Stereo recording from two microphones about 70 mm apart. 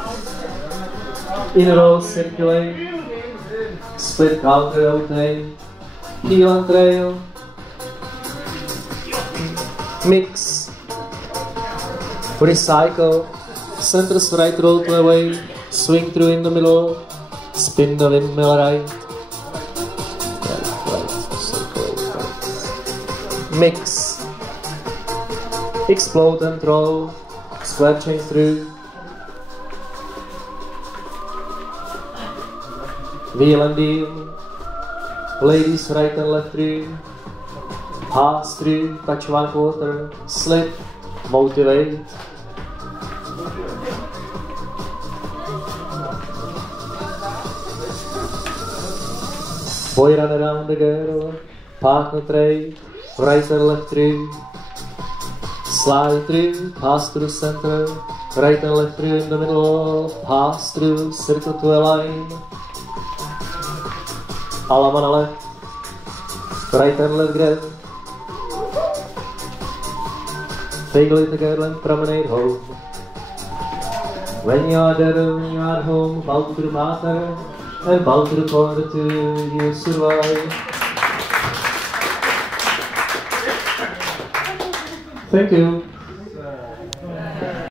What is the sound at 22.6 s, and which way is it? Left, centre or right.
Music, right.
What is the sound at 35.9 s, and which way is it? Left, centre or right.
Speech, right.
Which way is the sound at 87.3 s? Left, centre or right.
Centre.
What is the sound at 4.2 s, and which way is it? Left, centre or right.
Speech, centre.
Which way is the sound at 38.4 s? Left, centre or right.
Right.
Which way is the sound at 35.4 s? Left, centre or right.
Right.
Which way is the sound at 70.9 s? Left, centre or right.
Right.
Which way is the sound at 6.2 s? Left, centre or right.
Centre.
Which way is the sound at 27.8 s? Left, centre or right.
Right.